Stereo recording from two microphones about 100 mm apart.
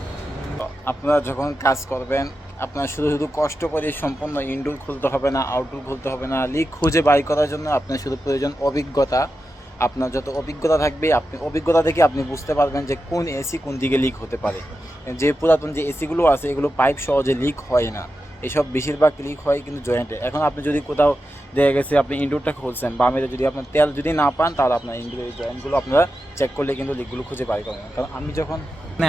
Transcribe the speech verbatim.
আপনারা যখন কাজ করবেন আপনার শুধু শুধু কষ্ট করে সম্পূর্ণ ইনডোর খুলতে হবে না, আউটডোর খুলতে হবে না। লিক খুঁজে বাই করার জন্য আপনার শুধু প্রয়োজন অভিজ্ঞতা। আপনার যত অভিজ্ঞতা থাকবে আপনি অভিজ্ঞতা থেকে আপনি বুঝতে পারবেন যে কোন এসি কোন দিকে লিক হতে পারে। যে পুরাতন যে এসিগুলো আছে এগুলো পাইপ সহজে লিক হয় না, এসব বেশিরভাগ লিক হয় কিন্তু জয়েন্টে। এখন আপনি যদি কোথাও দেখা গেছে আপনি ইনডোরটা খুলছেন বামেতে, যদি আপনার তেল যদি না পান তাহলে আপনার ইনডোর এই জয়েন্টগুলো আপনারা চেক করলে কিন্তু লিকগুলো খুঁজে বাই করবেন। কারণ আমি যখন মানে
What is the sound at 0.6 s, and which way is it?
A man's voice, 20° left (ahead or behind).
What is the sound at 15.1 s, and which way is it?
Speech, 25° left (ahead or behind).